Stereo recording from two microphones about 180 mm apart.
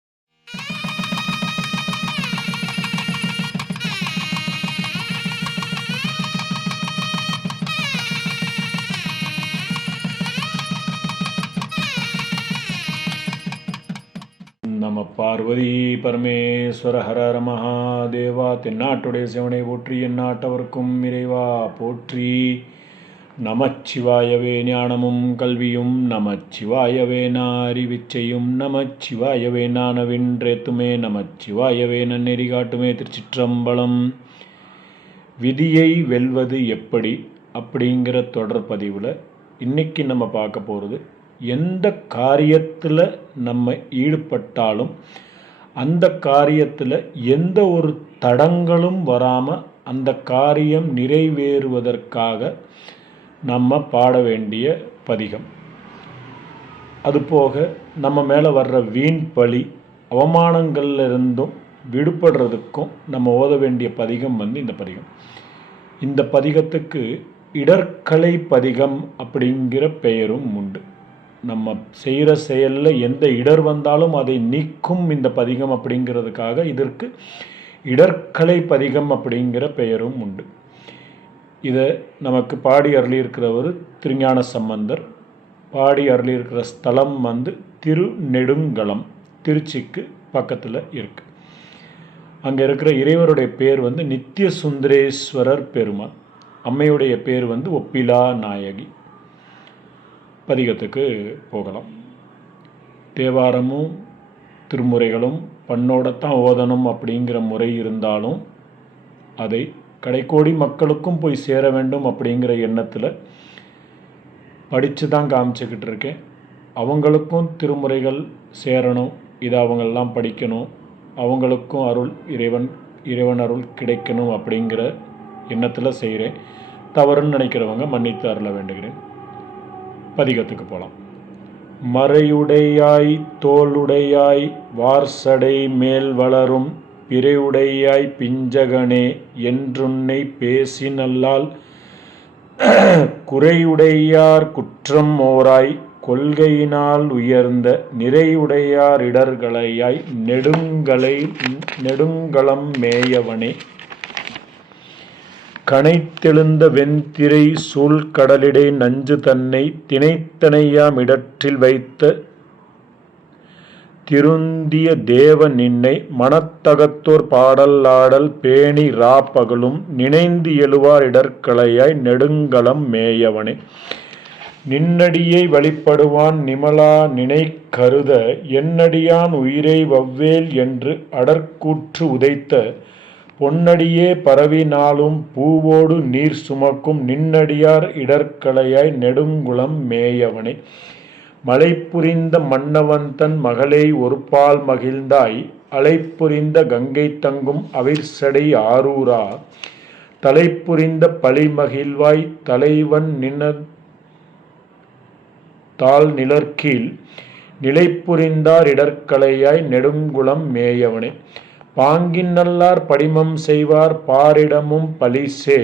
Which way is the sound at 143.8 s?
20° left (ahead or behind).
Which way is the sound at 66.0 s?
20° left (ahead or behind).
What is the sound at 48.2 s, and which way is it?
Mantra, 20° left (ahead or behind).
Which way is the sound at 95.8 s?
20° left (ahead or behind).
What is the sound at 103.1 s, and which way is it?
A man's voice, 20° left (ahead or behind).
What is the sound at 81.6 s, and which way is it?
A man's voice, 20° left (ahead or behind).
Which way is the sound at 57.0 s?
20° left (ahead or behind).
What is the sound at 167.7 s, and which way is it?
A man's voice, 20° left (ahead or behind).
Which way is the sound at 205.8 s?
15° left (ahead or behind).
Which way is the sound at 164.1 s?
25° left (ahead or behind).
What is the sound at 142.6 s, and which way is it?
Speech, 20° left (ahead or behind).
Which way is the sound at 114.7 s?
20° left (ahead or behind).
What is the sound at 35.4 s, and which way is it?
Mantra, 20° left (ahead or behind).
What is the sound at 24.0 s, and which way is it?
Mantra, 20° left (ahead or behind).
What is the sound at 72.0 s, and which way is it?
A man's voice, 20° left (ahead or behind).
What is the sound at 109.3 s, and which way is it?
A man's voice, 20° left (ahead or behind).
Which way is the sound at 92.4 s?
20° left (ahead or behind).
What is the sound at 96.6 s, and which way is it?
A man's voice, 20° left (ahead or behind).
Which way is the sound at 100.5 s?
20° left (ahead or behind).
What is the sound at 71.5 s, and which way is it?
Mantra, 20° left (ahead or behind).